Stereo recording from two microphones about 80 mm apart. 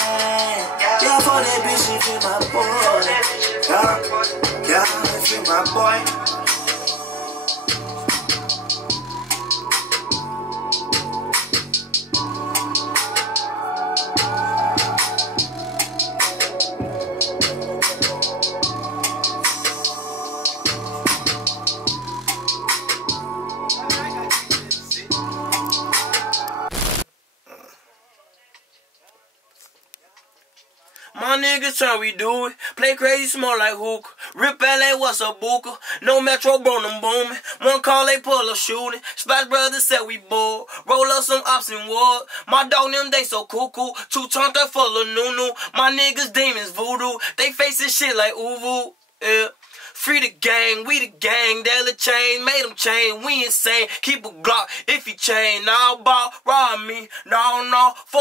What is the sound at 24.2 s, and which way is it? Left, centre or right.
Music, right.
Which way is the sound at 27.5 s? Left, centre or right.
Centre.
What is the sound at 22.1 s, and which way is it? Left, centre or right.
Music, centre.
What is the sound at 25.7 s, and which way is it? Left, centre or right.
Music, right.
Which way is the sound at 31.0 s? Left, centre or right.
Centre.